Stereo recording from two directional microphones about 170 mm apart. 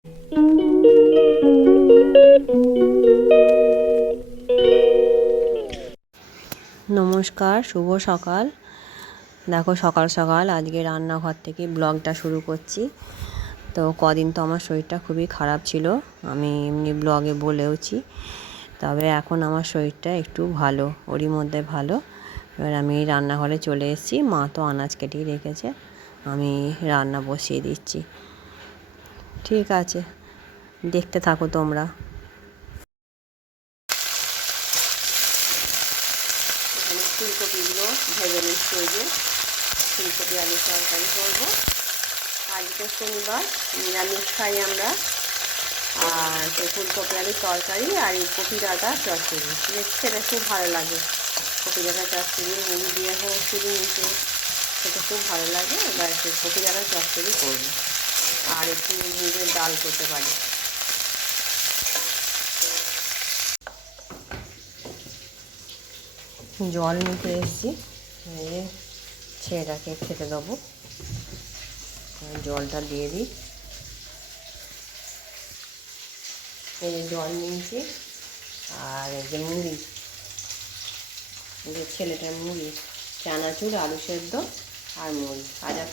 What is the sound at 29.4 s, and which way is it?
Speech, 30° right (ahead or behind).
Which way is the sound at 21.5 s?
30° right (ahead or behind).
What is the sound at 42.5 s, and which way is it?
Frying, 5° right (ahead or behind).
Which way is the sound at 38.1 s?
Centre (ahead or behind).